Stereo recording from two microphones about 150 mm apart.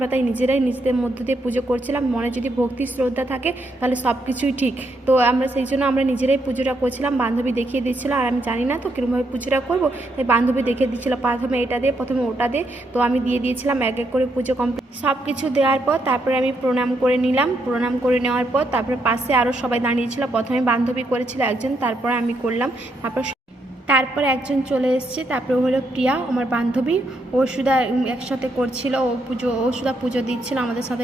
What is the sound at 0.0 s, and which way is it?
A woman's voice, 10° right (ahead or behind).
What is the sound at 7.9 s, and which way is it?
A woman's voice, 10° right (ahead or behind).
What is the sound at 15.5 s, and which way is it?
A woman's voice, 10° right (ahead or behind).